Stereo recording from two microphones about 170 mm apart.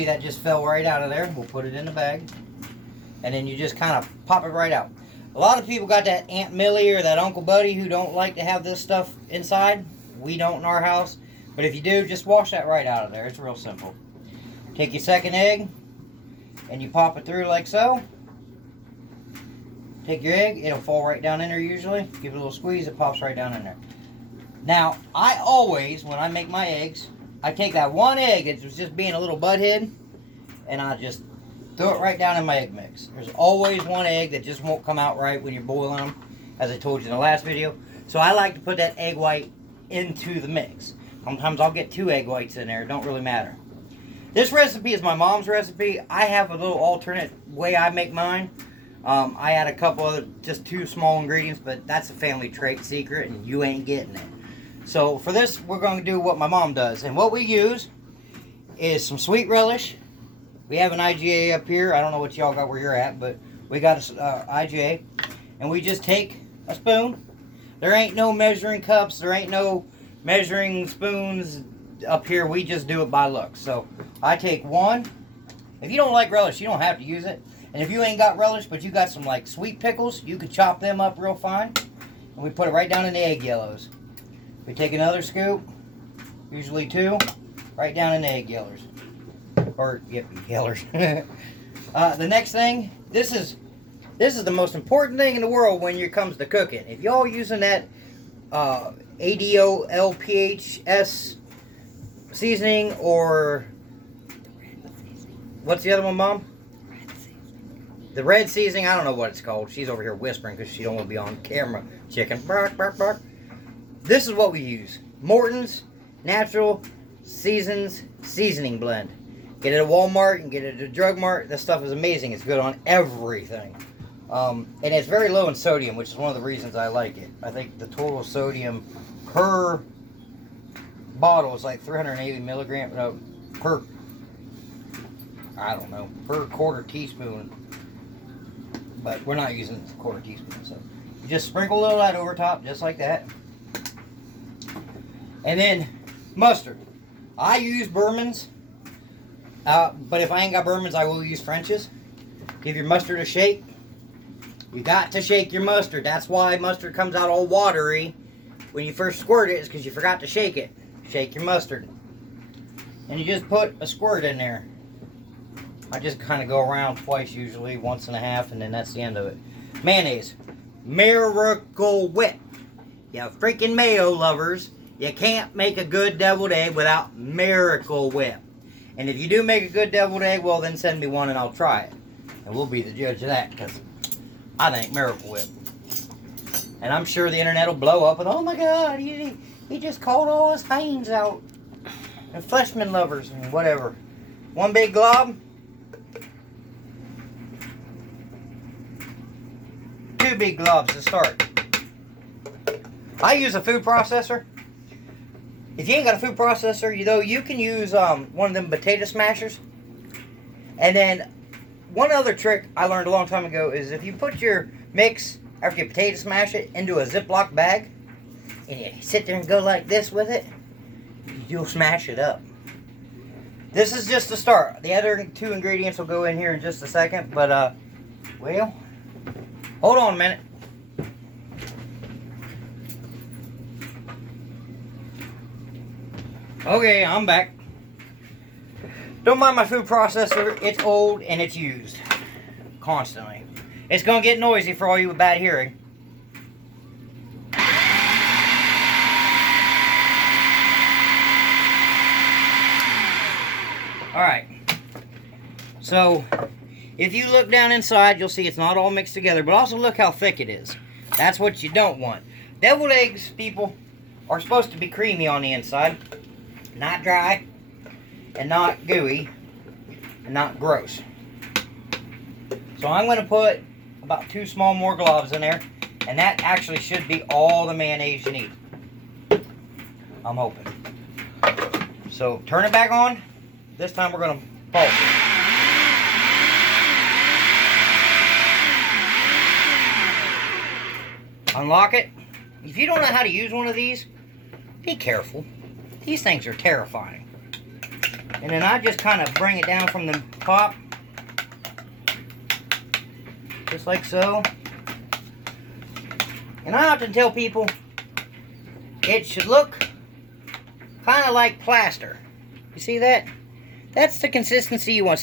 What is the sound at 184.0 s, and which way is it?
Typing, 15° left (ahead or behind).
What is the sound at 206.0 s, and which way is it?
Speech, 30° left (ahead or behind).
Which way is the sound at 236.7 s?
20° left (ahead or behind).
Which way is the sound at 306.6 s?
40° left (ahead or behind).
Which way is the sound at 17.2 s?
35° left (ahead or behind).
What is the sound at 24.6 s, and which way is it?
Speech, 35° left (ahead or behind).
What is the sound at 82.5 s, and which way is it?
Speech, 35° left (ahead or behind).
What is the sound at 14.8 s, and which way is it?
Speech, 40° left (ahead or behind).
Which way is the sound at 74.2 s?
25° left (ahead or behind).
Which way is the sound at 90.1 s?
45° left (ahead or behind).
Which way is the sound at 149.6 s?
25° left (ahead or behind).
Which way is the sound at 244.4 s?
15° left (ahead or behind).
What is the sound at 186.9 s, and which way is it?
Speech, 20° left (ahead or behind).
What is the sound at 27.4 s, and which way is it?
Speech, 35° left (ahead or behind).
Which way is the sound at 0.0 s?
25° left (ahead or behind).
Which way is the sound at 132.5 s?
25° left (ahead or behind).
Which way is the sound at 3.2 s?
35° left (ahead or behind).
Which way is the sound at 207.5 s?
25° left (ahead or behind).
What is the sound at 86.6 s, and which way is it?
Speech, 35° left (ahead or behind).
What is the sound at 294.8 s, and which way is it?
Speech, 75° left (ahead or behind).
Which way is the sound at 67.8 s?
35° left (ahead or behind).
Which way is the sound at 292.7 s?
65° left (ahead or behind).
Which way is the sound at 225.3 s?
15° left (ahead or behind).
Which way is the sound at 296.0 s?
60° left (ahead or behind).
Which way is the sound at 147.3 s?
30° left (ahead or behind).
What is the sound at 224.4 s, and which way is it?
Speech, 10° left (ahead or behind).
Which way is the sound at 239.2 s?
5° left (ahead or behind).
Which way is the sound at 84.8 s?
35° left (ahead or behind).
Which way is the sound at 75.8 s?
35° left (ahead or behind).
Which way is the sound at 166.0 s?
25° left (ahead or behind).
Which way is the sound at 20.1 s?
35° left (ahead or behind).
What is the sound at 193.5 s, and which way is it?
A man's voice, 5° left (ahead or behind).